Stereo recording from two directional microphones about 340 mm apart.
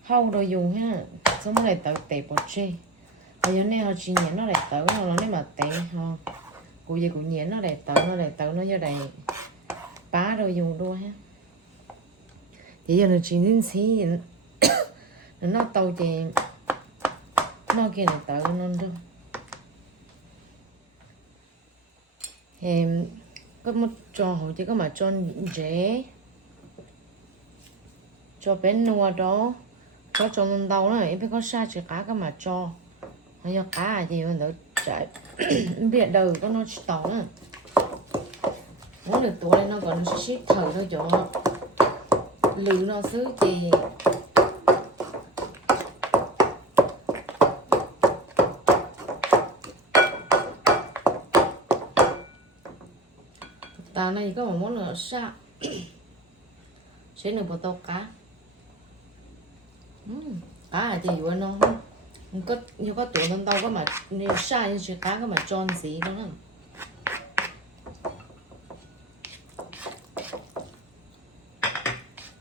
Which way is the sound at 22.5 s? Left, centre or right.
Right.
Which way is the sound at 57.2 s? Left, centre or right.
Centre.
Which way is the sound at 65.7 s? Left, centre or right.
Centre.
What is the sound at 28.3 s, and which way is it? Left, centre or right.
Speech, right.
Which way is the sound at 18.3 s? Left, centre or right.
Right.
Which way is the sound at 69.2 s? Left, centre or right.
Centre.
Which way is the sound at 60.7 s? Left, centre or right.
Centre.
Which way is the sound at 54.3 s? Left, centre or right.
Centre.